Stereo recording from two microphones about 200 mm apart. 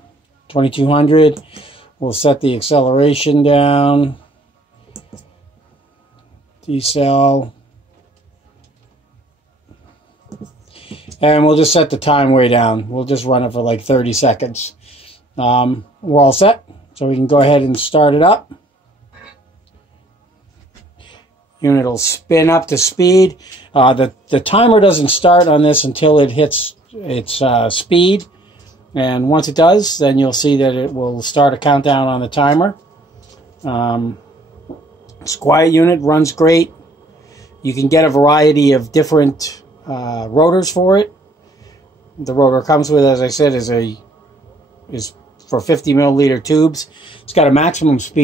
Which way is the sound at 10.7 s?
30° left (ahead or behind).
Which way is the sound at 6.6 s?
30° left (ahead or behind).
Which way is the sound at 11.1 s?
25° left (ahead or behind).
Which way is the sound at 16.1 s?
30° left (ahead or behind).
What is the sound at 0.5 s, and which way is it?
Speech, 25° left (ahead or behind).